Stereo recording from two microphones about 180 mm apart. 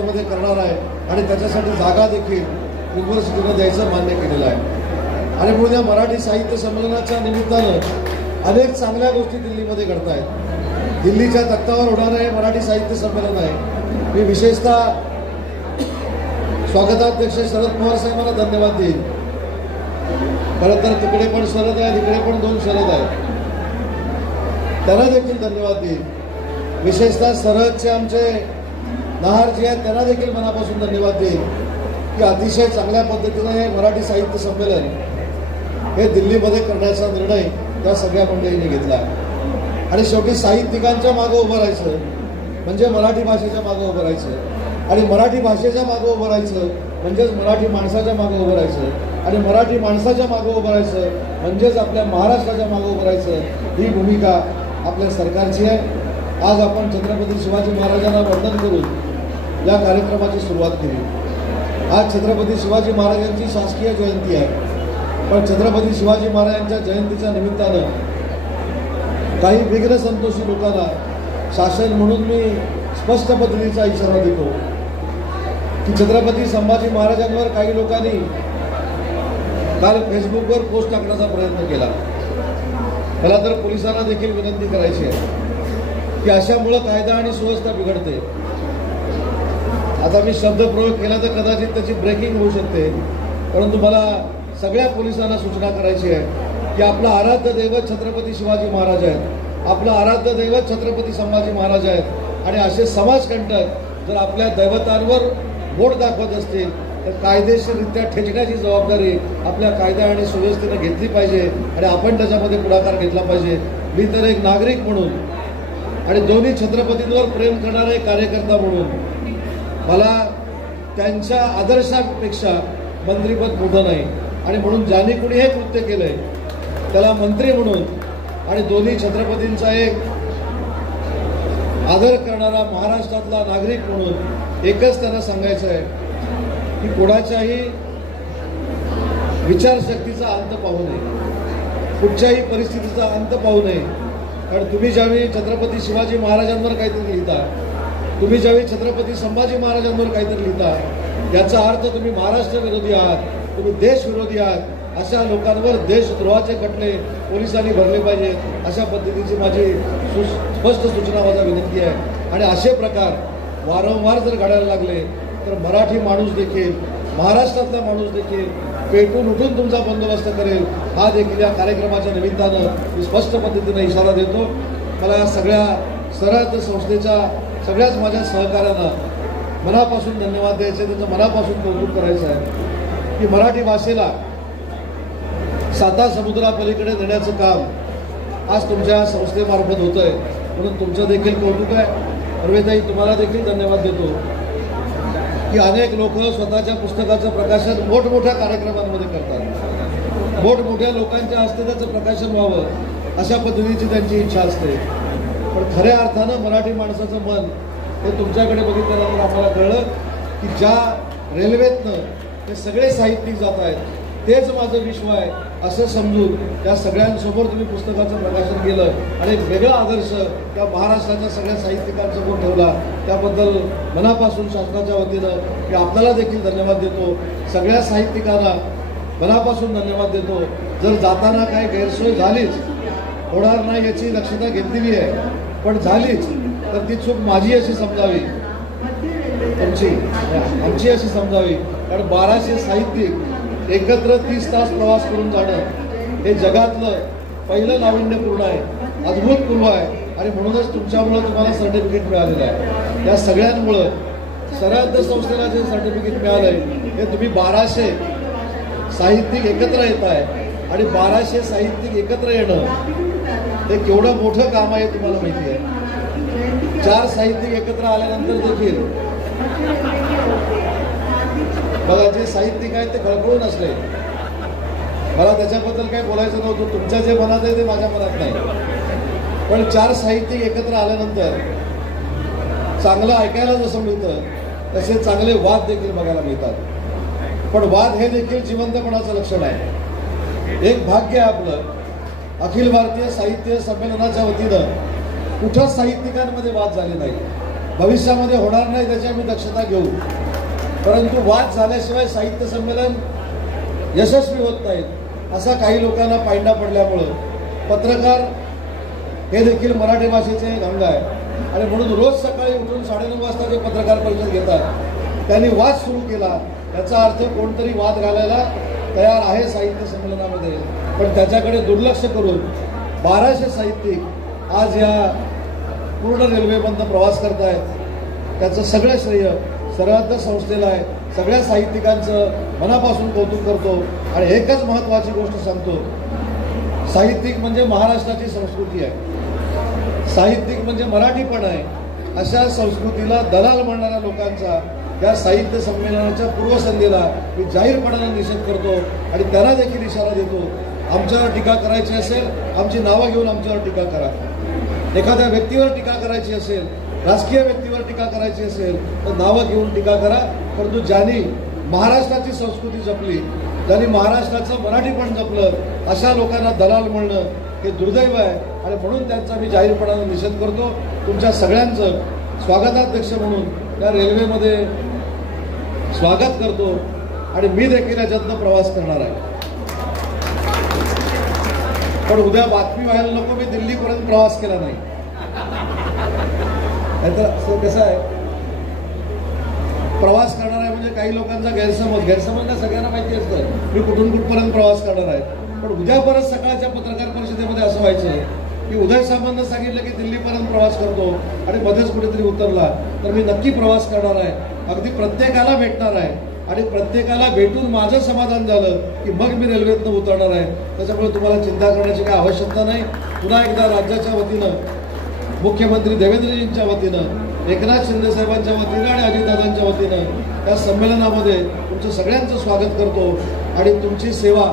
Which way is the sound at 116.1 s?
60° right (ahead or behind).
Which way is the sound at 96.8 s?
55° right (ahead or behind).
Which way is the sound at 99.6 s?
55° right (ahead or behind).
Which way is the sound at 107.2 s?
55° right (ahead or behind).